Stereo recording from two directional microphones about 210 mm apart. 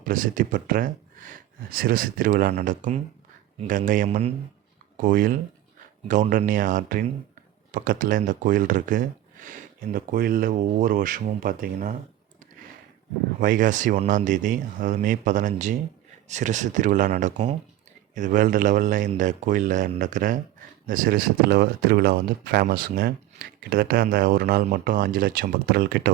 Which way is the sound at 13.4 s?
40° right (ahead or behind).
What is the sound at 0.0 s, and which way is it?
Speech, 40° right (ahead or behind).